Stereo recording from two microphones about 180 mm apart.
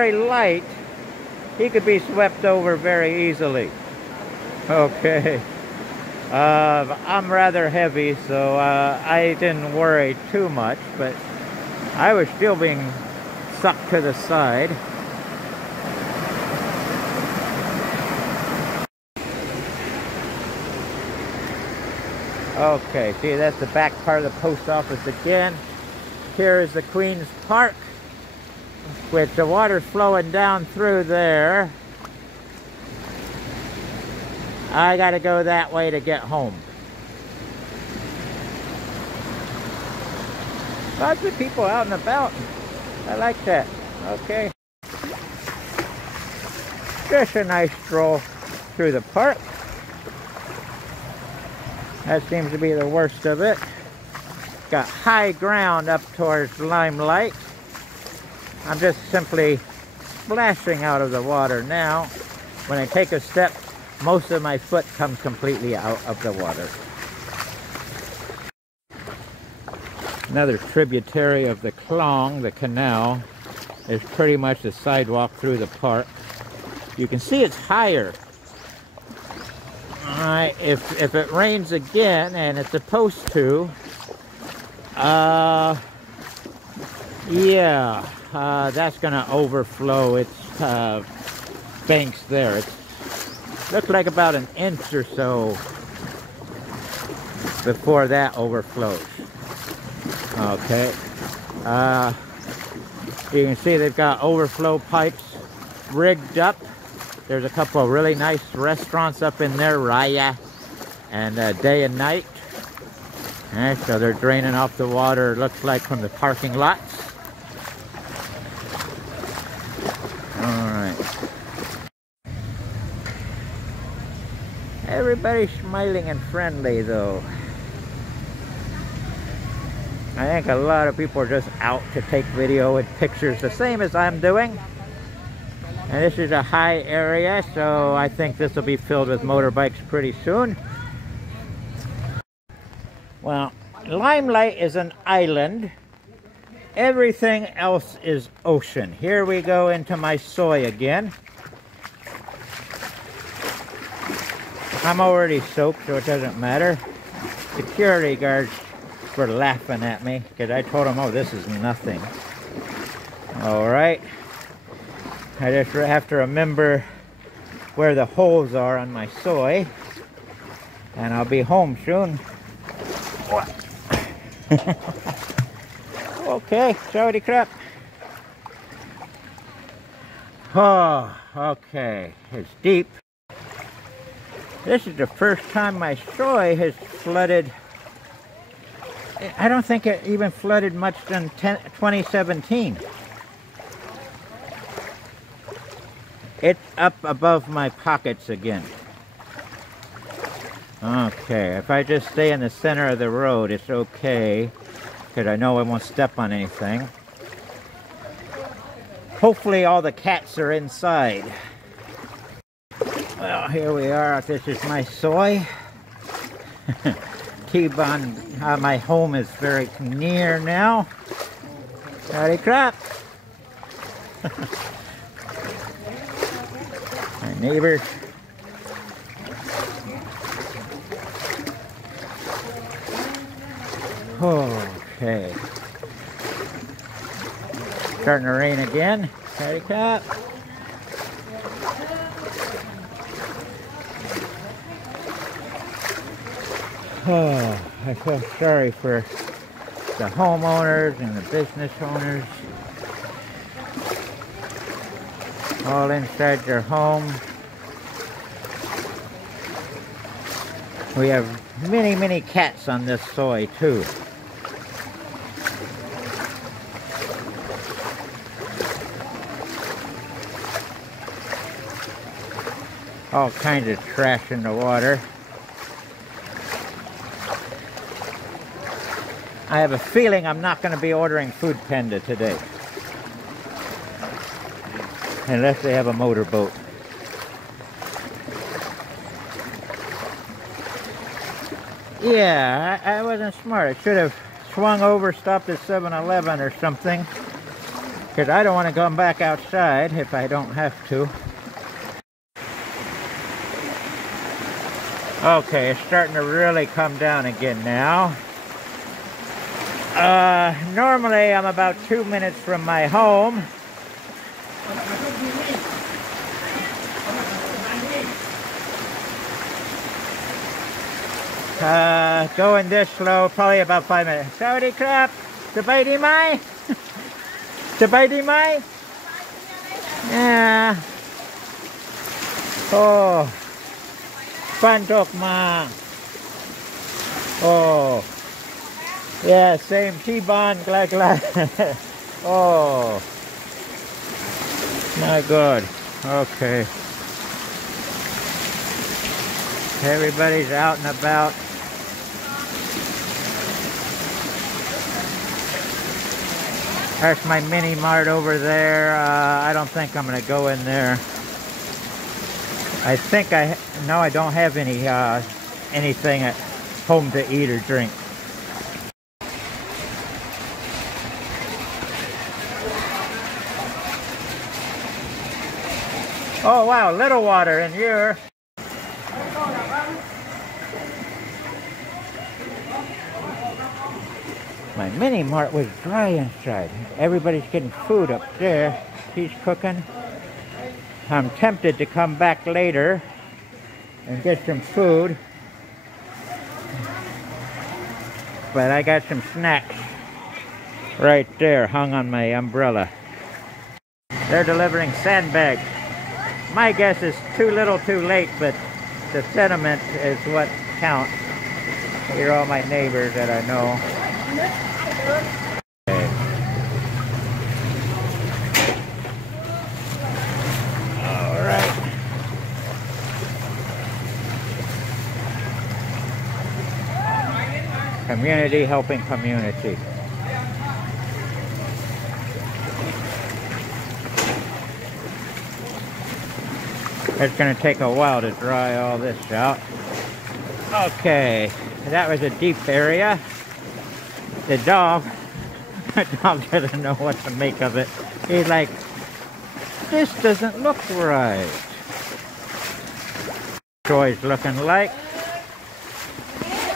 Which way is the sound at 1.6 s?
5° right (ahead or behind).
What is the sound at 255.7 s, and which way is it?
Speech, 15° right (ahead or behind).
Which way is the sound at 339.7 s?
25° right (ahead or behind).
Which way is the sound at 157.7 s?
Centre (ahead or behind).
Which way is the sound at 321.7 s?
15° right (ahead or behind).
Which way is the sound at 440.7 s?
5° right (ahead or behind).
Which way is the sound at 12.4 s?
20° right (ahead or behind).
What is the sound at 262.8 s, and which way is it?
Speech, 15° right (ahead or behind).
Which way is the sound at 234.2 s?
10° right (ahead or behind).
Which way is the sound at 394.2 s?
25° right (ahead or behind).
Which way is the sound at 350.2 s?
10° right (ahead or behind).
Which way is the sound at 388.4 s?
5° left (ahead or behind).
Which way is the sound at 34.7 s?
15° right (ahead or behind).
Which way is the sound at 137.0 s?
15° right (ahead or behind).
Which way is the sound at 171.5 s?
10° right (ahead or behind).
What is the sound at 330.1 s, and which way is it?
Speech, 15° right (ahead or behind).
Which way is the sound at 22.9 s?
5° right (ahead or behind).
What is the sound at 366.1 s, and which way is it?
Speech, 10° right (ahead or behind).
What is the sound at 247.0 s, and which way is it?
Speech, 35° right (ahead or behind).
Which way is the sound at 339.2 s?
35° right (ahead or behind).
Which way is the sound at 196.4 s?
Centre (ahead or behind).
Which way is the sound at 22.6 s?
10° right (ahead or behind).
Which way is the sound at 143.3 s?
Centre (ahead or behind).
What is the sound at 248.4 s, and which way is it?
Speech, 30° right (ahead or behind).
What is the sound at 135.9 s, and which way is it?
Speech, 20° right (ahead or behind).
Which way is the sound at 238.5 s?
20° right (ahead or behind).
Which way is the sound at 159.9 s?
Centre (ahead or behind).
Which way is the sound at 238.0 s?
10° right (ahead or behind).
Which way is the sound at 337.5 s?
25° right (ahead or behind).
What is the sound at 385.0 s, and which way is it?
Speech, 5° left (ahead or behind).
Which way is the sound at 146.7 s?
5° right (ahead or behind).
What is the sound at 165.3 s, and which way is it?
Speech, 5° right (ahead or behind).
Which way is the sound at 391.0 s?
5° left (ahead or behind).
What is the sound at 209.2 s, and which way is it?
Speech, 5° right (ahead or behind).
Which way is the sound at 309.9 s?
5° right (ahead or behind).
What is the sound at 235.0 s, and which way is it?
Speech, 10° right (ahead or behind).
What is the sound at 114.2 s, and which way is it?
Speech, 15° right (ahead or behind).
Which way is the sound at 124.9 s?
10° right (ahead or behind).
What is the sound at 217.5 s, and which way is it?
Speech, 5° right (ahead or behind).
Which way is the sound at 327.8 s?
20° right (ahead or behind).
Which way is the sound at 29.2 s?
20° right (ahead or behind).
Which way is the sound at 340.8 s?
15° right (ahead or behind).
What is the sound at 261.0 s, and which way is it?
Speech, 10° right (ahead or behind).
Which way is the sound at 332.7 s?
15° right (ahead or behind).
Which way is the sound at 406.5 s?
Centre (ahead or behind).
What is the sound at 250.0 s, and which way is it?
Speech, 10° right (ahead or behind).